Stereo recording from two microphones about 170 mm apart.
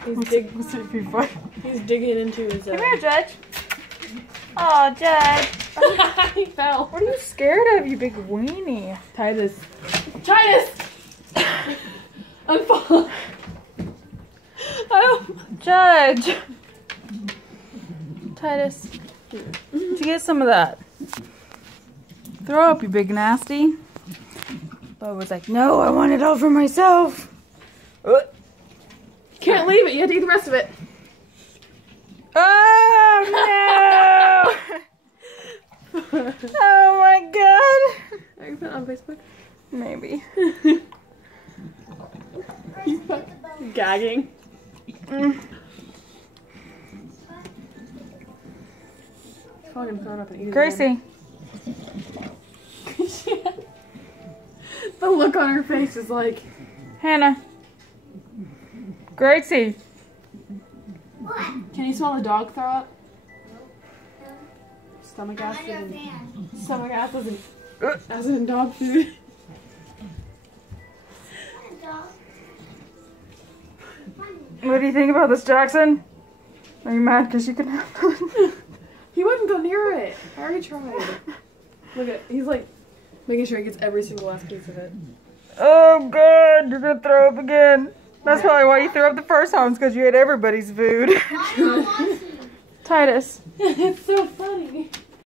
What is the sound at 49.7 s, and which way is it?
A woman's voice, 20° left (ahead or behind).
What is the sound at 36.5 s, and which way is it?
Speech, 25° right (ahead or behind).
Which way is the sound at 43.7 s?
10° left (ahead or behind).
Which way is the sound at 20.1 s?
10° right (ahead or behind).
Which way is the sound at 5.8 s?
30° left (ahead or behind).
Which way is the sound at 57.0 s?
5° right (ahead or behind).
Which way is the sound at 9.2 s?
15° left (ahead or behind).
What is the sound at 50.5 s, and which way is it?
A woman's voice, 70° right (ahead or behind).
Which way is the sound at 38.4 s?
10° left (ahead or behind).